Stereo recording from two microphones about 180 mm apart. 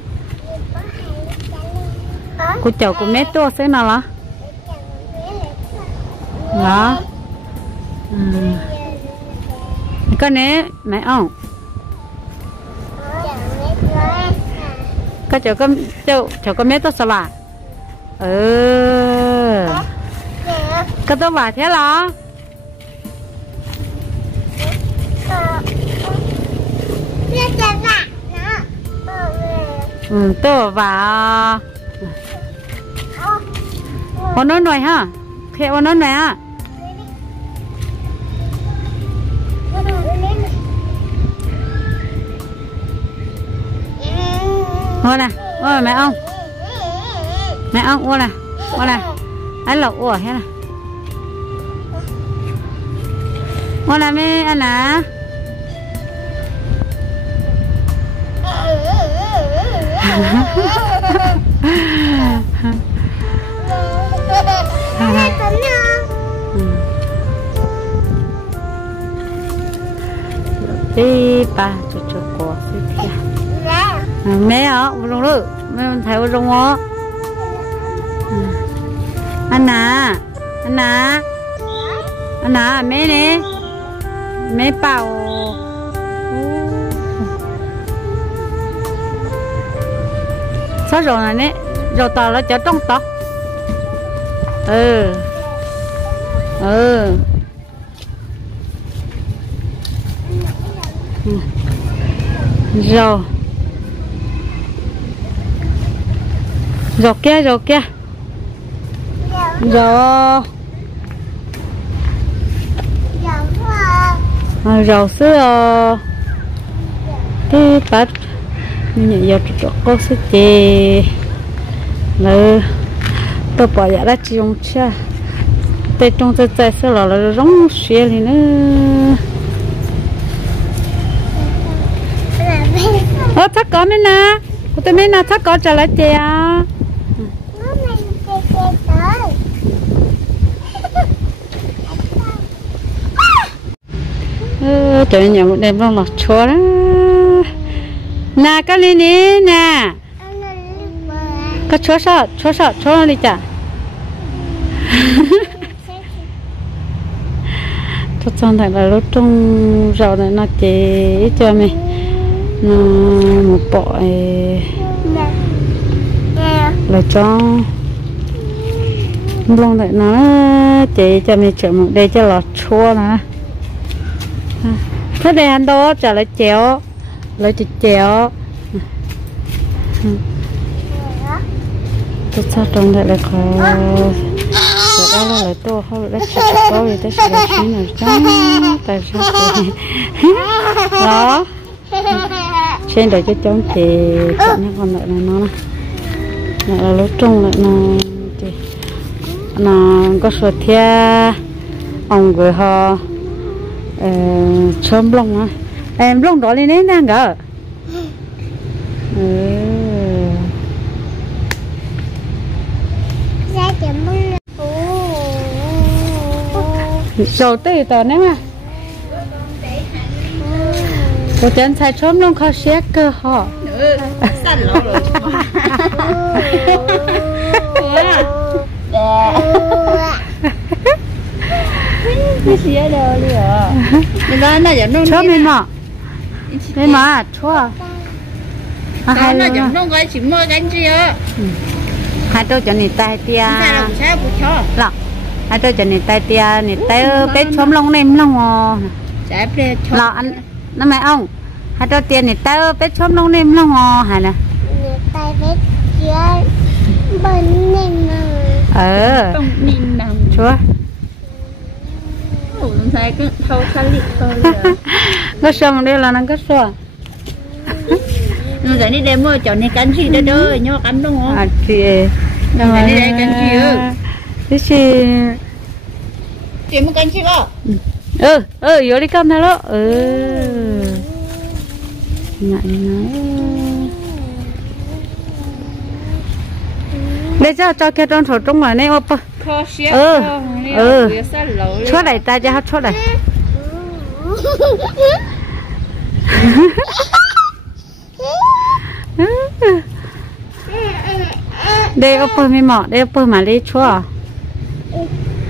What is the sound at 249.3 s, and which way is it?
Speech, 55° right (ahead or behind).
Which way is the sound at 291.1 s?
30° right (ahead or behind).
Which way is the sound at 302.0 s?
15° right (ahead or behind).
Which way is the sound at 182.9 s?
10° right (ahead or behind).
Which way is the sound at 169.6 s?
15° right (ahead or behind).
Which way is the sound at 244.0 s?
60° right (ahead or behind).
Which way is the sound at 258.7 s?
15° right (ahead or behind).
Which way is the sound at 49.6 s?
10° right (ahead or behind).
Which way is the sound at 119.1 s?
5° right (ahead or behind).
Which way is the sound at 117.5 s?
5° right (ahead or behind).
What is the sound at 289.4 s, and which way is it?
Speech, 35° right (ahead or behind).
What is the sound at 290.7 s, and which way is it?
Speech, 10° right (ahead or behind).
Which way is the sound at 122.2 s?
5° right (ahead or behind).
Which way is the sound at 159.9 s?
5° right (ahead or behind).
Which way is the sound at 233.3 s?
15° right (ahead or behind).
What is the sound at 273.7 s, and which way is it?
Speech, 10° right (ahead or behind).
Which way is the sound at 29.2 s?
10° right (ahead or behind).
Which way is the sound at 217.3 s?
15° right (ahead or behind).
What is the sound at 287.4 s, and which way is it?
Speech, 15° right (ahead or behind).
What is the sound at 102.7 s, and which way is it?
Speech, 10° right (ahead or behind).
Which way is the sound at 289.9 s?
10° right (ahead or behind).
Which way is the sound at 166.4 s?
5° left (ahead or behind).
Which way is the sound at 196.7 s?
5° right (ahead or behind).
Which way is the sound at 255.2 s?
10° right (ahead or behind).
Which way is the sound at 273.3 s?
Centre (ahead or behind).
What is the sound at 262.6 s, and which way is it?
Speech, 25° right (ahead or behind).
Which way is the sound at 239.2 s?
60° right (ahead or behind).